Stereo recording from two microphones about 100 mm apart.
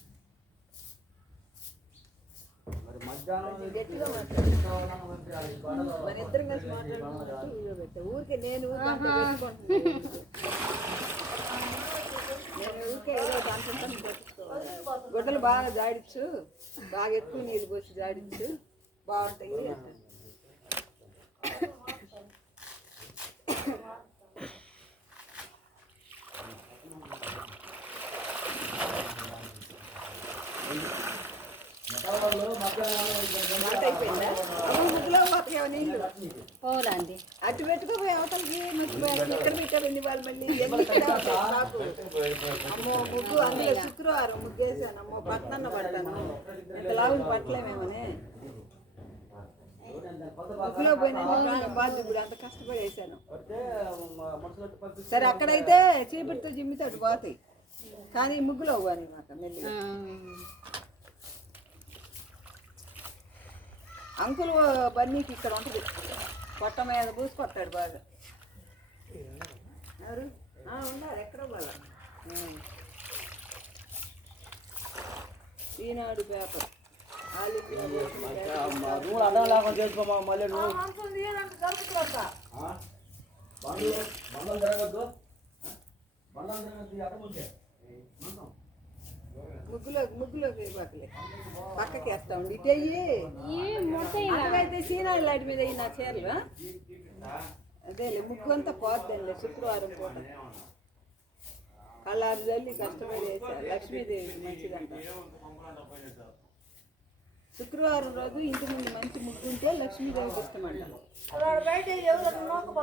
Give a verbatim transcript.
మరి మధ్యాహ్నం మన ఇద్దరం కలిసి మాట్లాడుకుంటూ వీడియో పెట్టా ఊరికే నేను నేను ఊరికే ఏదో దాంట్లో గుడ్డలు బాగా జాడించు బాగా ఎక్కువ నీళ్ళు పోసి జాడించు బాగుంటాయి. పోలాండి అటు పెట్టుకోపోయి అవతలకి ఇక్కడ పెట్టారండి వాళ్ళు మళ్ళీ అమ్మో ముగ్గు అందులో శుక్రవారం ముగ్గేసాను అమ్మో పట్టణన్న పడతాను ఇంత లావులు పట్టలేమేమని ముగ్గులో పోయినా బాధ ఇప్పుడు అంత కష్టపడేసాను. సరే అక్కడైతే చీపిడితో జిమ్మితోటి పోతాయి కానీ ముగ్గులో పోని మాకు మెల్లి అంకుల్ బన్నీకి ఇక్కడ ఉంటుంది పొట్ట మీద పూసుకొస్తాడు బాగా. ఎవరు ఉన్నారు ఎక్కడో వాళ్ళ ఈనాడు పేపర్ ముగ్గులో ముగ్గులోకి బాకలే పక్కకి వేస్తా ఉండి ఇటు అయ్యి సీనాడు లాంటి మీద అయ్యి నా చీరలు అదేలే ముగ్గు అంతా పోద్దంలే శుక్రవారం పూట కళ్ళారు జల్లి కష్టపడి వేసారు లక్ష్మీదేవి మంచిదంట. శుక్రవారం రోజు ఇంటి ముందు మంచి ముగ్గు ఉంటే లక్ష్మీదేవికి ఇష్టమంట.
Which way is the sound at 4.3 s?
30° left (ahead or behind).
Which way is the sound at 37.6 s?
35° left (ahead or behind).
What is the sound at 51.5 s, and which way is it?
A man's voice, 60° left (ahead or behind).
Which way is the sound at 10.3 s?
20° right (ahead or behind).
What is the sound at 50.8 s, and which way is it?
A woman's voice, 45° left (ahead or behind).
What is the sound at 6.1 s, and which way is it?
Speech, 40° left (ahead or behind).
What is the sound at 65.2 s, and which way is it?
Speech, 20° right (ahead or behind).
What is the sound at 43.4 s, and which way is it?
Speech, 50° left (ahead or behind).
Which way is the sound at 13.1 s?
25° right (ahead or behind).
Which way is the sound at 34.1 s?
25° right (ahead or behind).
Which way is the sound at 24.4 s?
10° left (ahead or behind).